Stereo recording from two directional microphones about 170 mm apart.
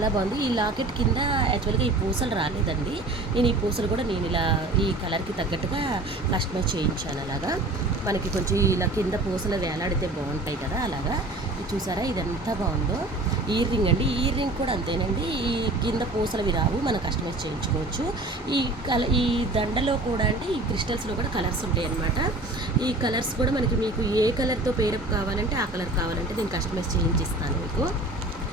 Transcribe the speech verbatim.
చాలా బాగుంది. ఈ లాకెట్ కింద యాక్చువల్గా ఈ పూసలు రాలేదండి. నేను ఈ పూసలు కూడా నేను ఇలా ఈ కలర్కి తగ్గట్టుగా కస్టమైజ్ చేయించాను. అలాగా మనకి కొంచెం ఇలా కింద పూసలు వేలాడితే బాగుంటాయి కదా, అలాగా చూసారా ఇదంతా బాగుందో. ఇయర్ రింగ్ అండి, ఇయర్ రింగ్ కూడా అంతేనండి. ఈ కింద పూసలవి రావు, మనం కస్టమైజ్ చేయించుకోవచ్చు. ఈ కల ఈ దండలో కూడా అండి ఈ క్రిస్టల్స్లో కూడా కలర్స్ ఉంటాయి అన్నమాట. ఈ కలర్స్ కూడా మనకి మీకు ఏ కలర్తో పేరప్ కావాలంటే ఆ కలర్ కావాలంటే నేను కస్టమైజ్ చేయించిస్తాను మీకు.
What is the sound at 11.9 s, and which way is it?
Speech, 20° right (ahead or behind).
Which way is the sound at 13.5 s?
30° right (ahead or behind).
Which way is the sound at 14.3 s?
30° right (ahead or behind).